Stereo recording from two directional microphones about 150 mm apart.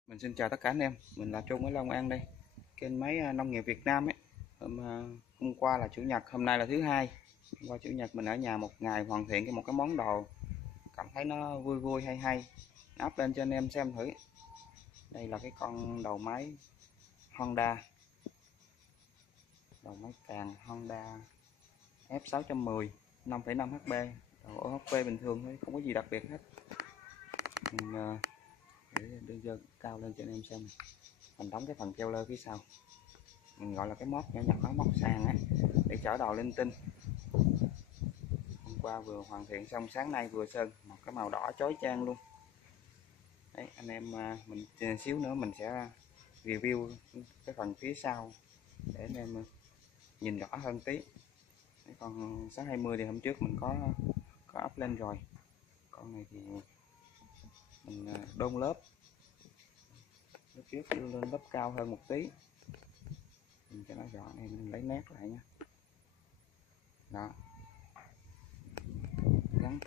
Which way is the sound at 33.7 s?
20° left (ahead or behind).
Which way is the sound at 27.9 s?
15° left (ahead or behind).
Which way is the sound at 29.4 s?
20° left (ahead or behind).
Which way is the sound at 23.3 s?
15° left (ahead or behind).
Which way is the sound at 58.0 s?
20° left (ahead or behind).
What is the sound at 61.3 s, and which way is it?
Speech, 20° left (ahead or behind).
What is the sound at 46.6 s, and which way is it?
A man's voice, 15° left (ahead or behind).